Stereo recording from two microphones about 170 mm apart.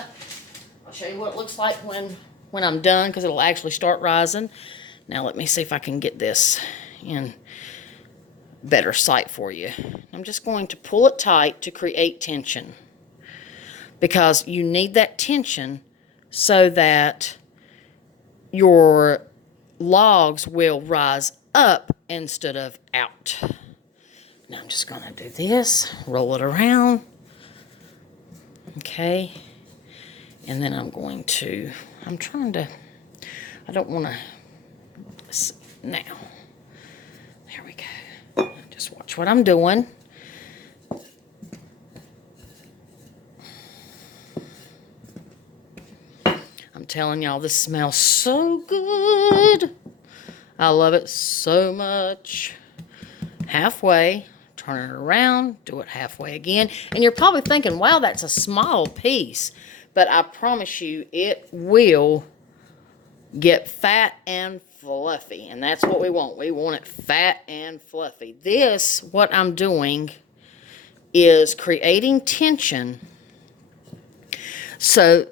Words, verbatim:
I'll show you what it looks like when, when I'm done, because it'll actually start rising. Now let me see if I can get this in better sight for you. I'm just going to pull it tight to create tension, because you need that tension so that your logs will rise up instead of out. Now I'm just going to do this, roll it around. Okay. And then I'm going to, I'm trying to, I don't want to, now. There we go. Just watch what I'm doing. I'm telling y'all, this smells so good. I love it so much. Halfway, turn it around, do it halfway again. And you're probably thinking, wow, that's a small piece. But I promise you, it will get fat and fluffy. And that's what we want. We want it fat and fluffy. This, what I'm doing, is creating tension so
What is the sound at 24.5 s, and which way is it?
Speech, 30° left (ahead or behind).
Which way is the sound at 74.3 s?
50° left (ahead or behind).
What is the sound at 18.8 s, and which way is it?
A woman's voice, 50° left (ahead or behind).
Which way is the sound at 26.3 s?
45° left (ahead or behind).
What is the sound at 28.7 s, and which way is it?
Speech, 40° left (ahead or behind).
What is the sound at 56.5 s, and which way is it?
A woman's voice, 45° left (ahead or behind).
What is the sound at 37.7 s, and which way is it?
Whispering, 65° left (ahead or behind).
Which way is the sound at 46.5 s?
60° left (ahead or behind).